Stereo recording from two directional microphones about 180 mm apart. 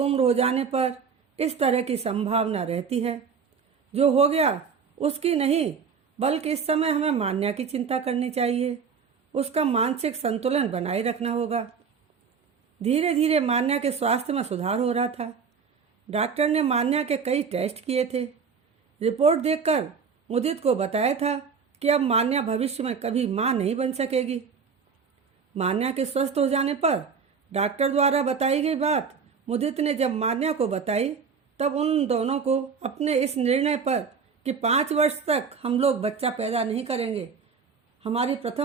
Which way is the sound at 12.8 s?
35° right (ahead or behind).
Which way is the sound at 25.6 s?
35° right (ahead or behind).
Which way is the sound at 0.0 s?
35° right (ahead or behind).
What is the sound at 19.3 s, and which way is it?
Speech, 35° right (ahead or behind).